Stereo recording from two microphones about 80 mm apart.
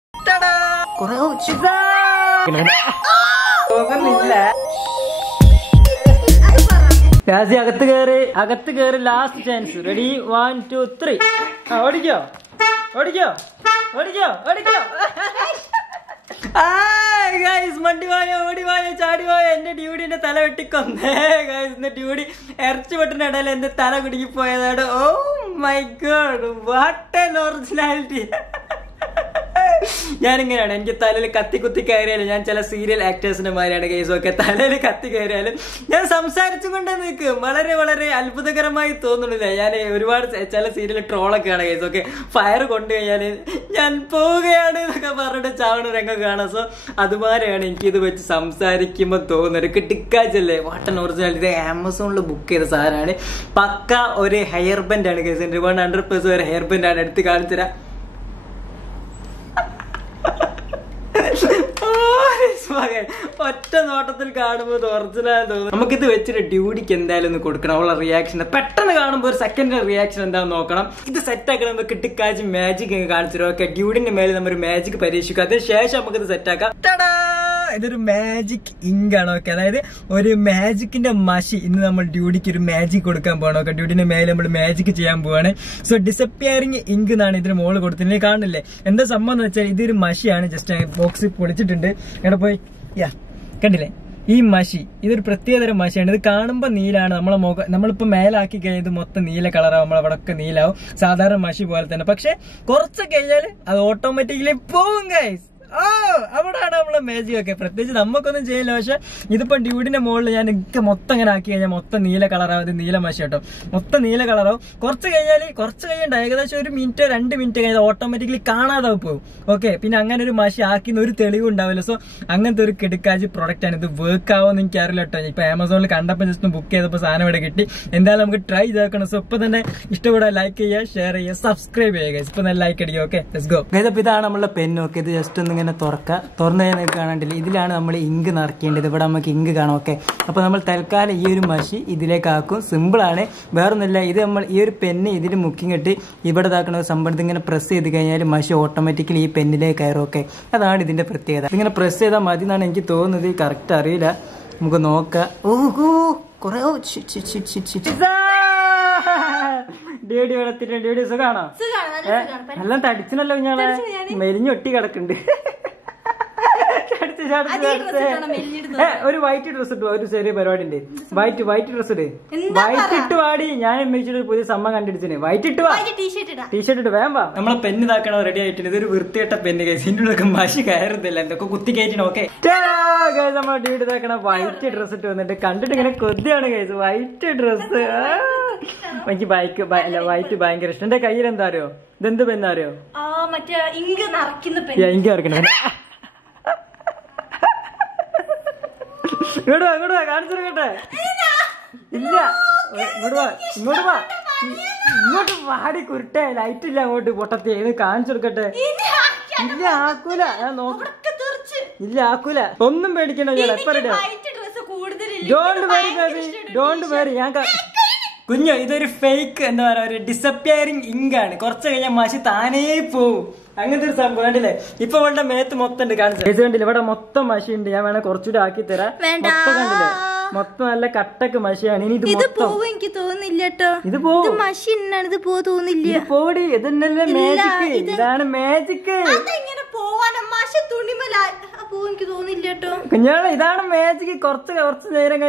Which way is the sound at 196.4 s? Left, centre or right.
Right.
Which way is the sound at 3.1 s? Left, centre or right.
Centre.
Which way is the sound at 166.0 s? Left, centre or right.
Right.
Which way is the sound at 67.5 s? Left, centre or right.
Centre.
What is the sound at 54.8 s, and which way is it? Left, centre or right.
Speech, centre.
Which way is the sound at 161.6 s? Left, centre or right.
Centre.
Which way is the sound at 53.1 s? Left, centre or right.
Centre.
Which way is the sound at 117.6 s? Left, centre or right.
Right.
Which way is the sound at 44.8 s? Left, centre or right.
Centre.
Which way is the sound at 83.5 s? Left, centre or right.
Centre.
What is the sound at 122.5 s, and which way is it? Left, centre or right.
Speech, left.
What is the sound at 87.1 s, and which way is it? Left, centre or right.
A man's voice, right.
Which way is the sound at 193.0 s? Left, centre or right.
Centre.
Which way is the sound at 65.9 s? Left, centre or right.
Centre.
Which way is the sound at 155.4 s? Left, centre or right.
Centre.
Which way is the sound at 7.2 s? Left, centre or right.
Right.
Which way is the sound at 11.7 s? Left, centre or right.
Right.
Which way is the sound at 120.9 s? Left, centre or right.
Left.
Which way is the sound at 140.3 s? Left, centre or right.
Right.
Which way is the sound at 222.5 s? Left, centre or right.
Centre.